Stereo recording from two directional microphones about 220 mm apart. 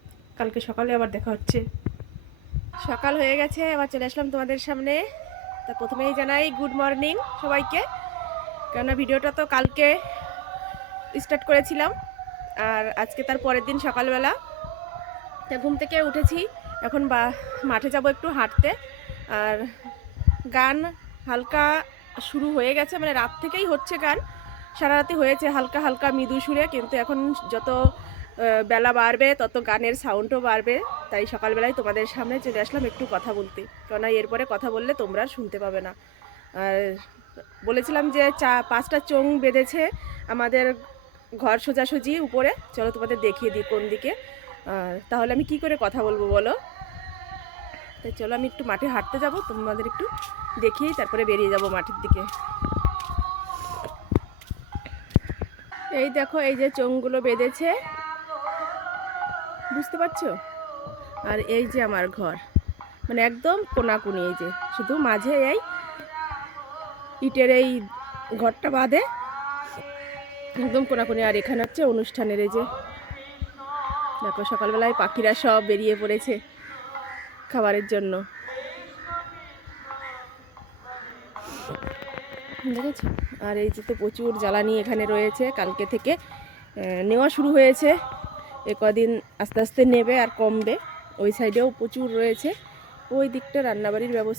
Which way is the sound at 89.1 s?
30° right (ahead or behind).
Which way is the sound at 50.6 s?
15° right (ahead or behind).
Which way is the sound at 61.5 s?
55° right (ahead or behind).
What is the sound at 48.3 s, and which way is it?
Speech, 15° right (ahead or behind).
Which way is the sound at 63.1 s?
30° right (ahead or behind).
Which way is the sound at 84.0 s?
25° right (ahead or behind).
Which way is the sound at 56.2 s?
20° right (ahead or behind).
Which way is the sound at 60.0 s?
25° right (ahead or behind).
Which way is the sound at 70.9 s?
25° right (ahead or behind).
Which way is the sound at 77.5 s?
30° right (ahead or behind).